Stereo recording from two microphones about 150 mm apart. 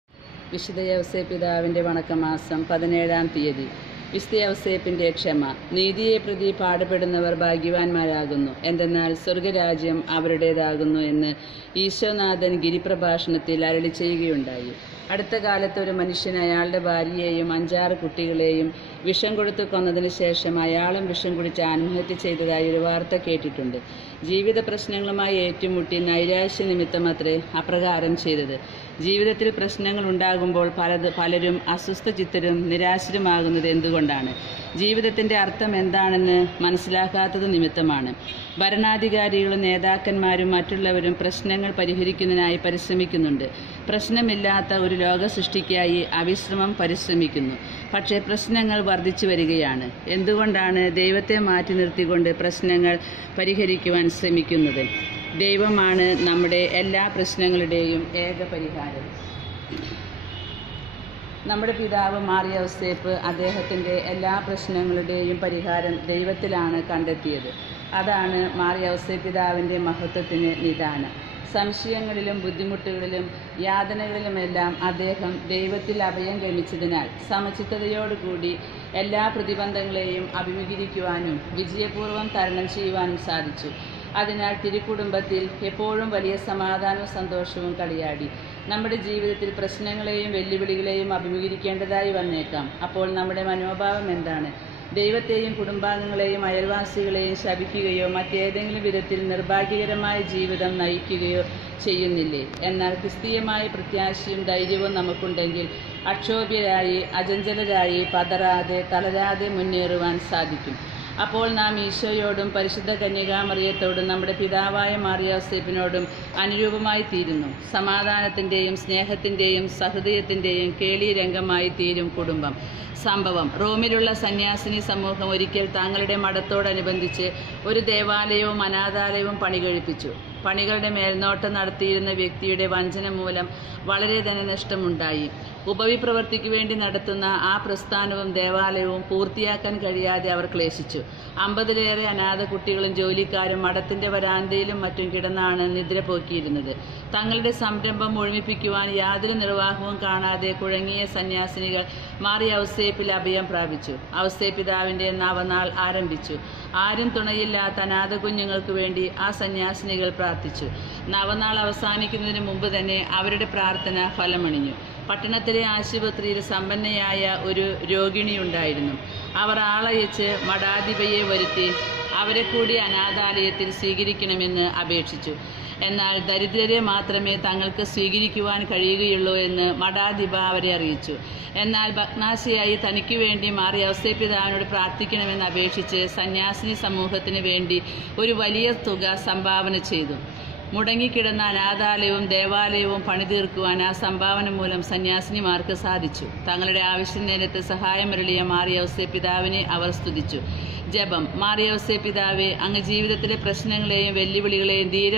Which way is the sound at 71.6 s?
40° right (ahead or behind).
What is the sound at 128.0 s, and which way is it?
A man's voice, 30° right (ahead or behind).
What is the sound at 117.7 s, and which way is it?
A man's voice, 25° right (ahead or behind).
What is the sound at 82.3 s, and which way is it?
A woman's voice, 35° right (ahead or behind).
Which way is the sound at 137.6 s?
30° right (ahead or behind).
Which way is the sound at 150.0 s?
35° right (ahead or behind).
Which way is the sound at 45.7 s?
55° left (ahead or behind).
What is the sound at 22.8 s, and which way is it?
A woman's voice, 40° left (ahead or behind).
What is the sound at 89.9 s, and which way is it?
A woman's voice, 40° right (ahead or behind).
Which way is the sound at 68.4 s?
40° right (ahead or behind).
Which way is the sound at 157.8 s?
30° right (ahead or behind).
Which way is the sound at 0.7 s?
30° left (ahead or behind).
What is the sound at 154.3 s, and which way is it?
A woman's voice, 30° right (ahead or behind).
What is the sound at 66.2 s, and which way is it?
A man's voice, 40° right (ahead or behind).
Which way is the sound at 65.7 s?
20° right (ahead or behind).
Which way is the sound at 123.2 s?
40° right (ahead or behind).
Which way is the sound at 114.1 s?
40° right (ahead or behind).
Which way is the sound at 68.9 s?
40° right (ahead or behind).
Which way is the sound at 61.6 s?
40° right (ahead or behind).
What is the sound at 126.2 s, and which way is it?
A woman's voice, 35° right (ahead or behind).